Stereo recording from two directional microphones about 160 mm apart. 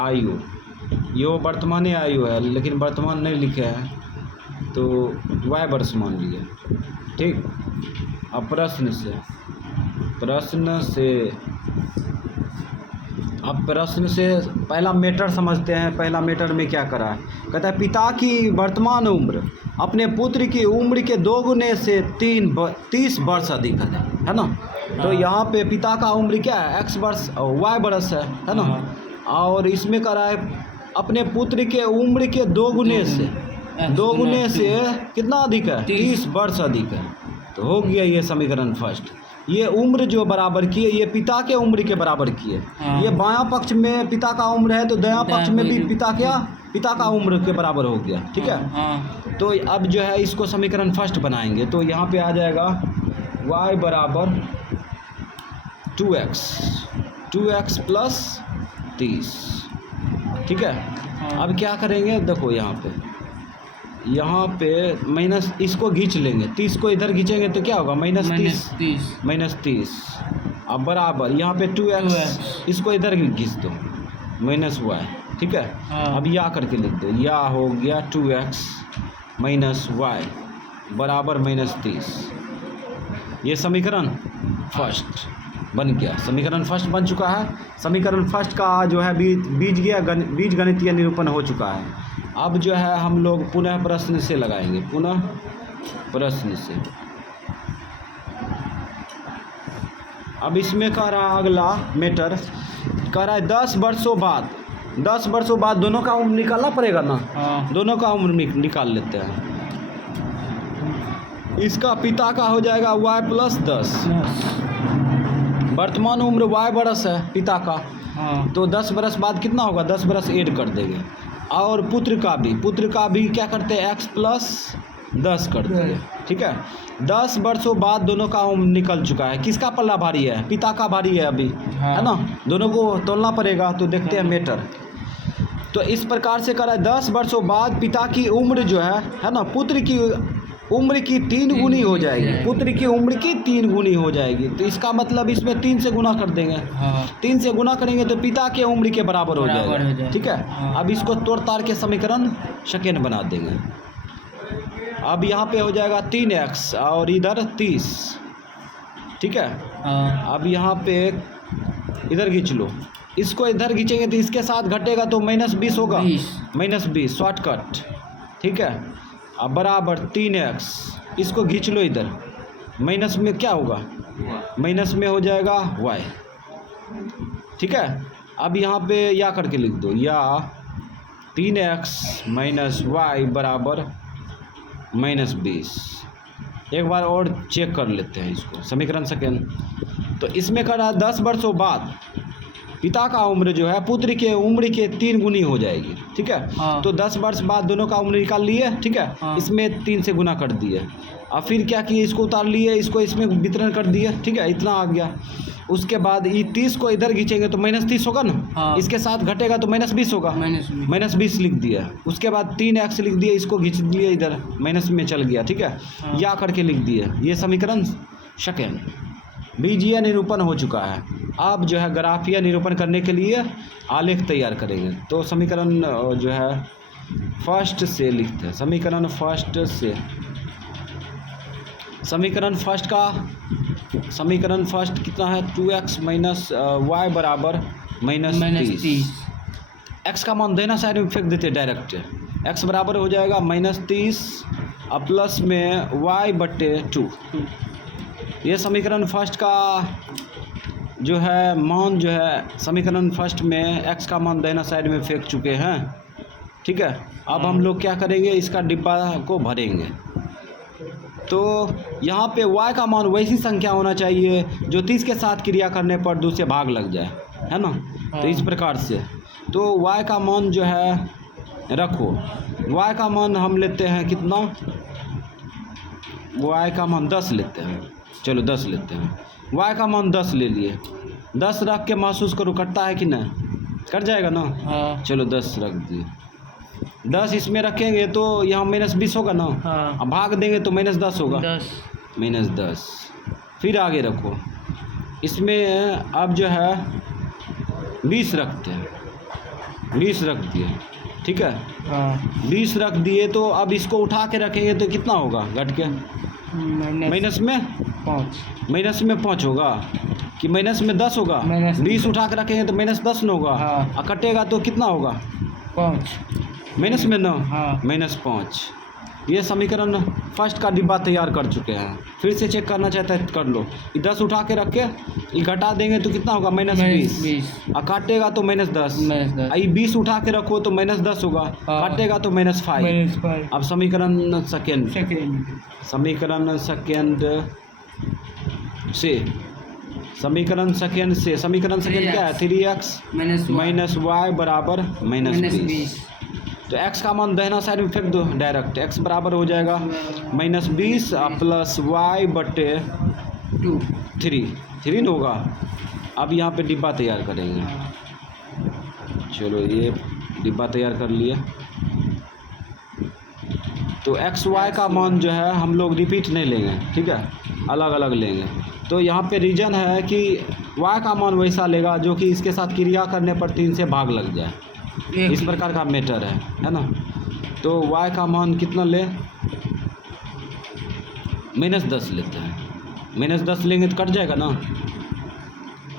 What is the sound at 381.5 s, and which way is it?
Speech, 40° left (ahead or behind).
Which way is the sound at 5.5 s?
40° left (ahead or behind).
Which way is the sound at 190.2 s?
45° left (ahead or behind).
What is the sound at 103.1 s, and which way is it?
A man's voice, 35° left (ahead or behind).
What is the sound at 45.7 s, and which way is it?
A man's voice, 20° left (ahead or behind).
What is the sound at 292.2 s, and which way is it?
A man's voice, 45° left (ahead or behind).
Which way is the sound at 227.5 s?
45° left (ahead or behind).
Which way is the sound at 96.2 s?
40° left (ahead or behind).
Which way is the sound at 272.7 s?
40° left (ahead or behind).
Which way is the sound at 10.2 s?
40° left (ahead or behind).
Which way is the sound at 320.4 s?
25° left (ahead or behind).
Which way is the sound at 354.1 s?
45° left (ahead or behind).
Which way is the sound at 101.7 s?
20° left (ahead or behind).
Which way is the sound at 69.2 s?
45° left (ahead or behind).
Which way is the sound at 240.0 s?
45° left (ahead or behind).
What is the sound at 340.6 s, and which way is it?
Speech, 40° left (ahead or behind).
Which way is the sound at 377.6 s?
40° left (ahead or behind).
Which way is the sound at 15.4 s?
10° left (ahead or behind).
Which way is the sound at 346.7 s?
40° left (ahead or behind).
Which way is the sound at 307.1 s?
45° left (ahead or behind).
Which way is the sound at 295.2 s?
45° left (ahead or behind).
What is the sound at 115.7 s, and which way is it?
A man's voice, 40° left (ahead or behind).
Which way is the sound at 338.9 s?
40° left (ahead or behind).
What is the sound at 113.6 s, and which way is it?
A man's voice, 40° left (ahead or behind).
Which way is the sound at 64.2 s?
45° left (ahead or behind).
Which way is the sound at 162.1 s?
45° left (ahead or behind).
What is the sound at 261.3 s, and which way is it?
A man's voice, 45° left (ahead or behind).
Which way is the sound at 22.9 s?
25° left (ahead or behind).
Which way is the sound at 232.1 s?
45° left (ahead or behind).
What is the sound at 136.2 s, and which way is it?
A man's voice, 35° left (ahead or behind).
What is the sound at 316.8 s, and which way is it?
Speech, 45° left (ahead or behind).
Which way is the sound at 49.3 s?
40° left (ahead or behind).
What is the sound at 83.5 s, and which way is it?
A man's voice, 40° left (ahead or behind).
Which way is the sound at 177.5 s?
45° left (ahead or behind).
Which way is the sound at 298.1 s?
45° left (ahead or behind).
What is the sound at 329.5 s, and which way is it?
A man's voice, 40° left (ahead or behind).